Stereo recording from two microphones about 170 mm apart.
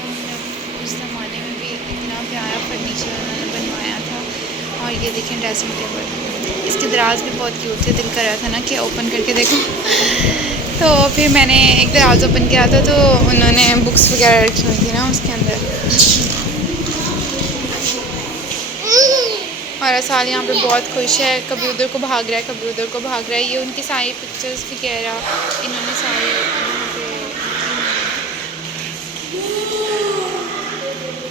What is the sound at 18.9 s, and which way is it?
Babbling, 20° right (ahead or behind).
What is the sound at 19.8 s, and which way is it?
A woman's voice, centre (ahead or behind).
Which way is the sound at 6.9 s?
10° right (ahead or behind).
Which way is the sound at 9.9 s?
Centre (ahead or behind).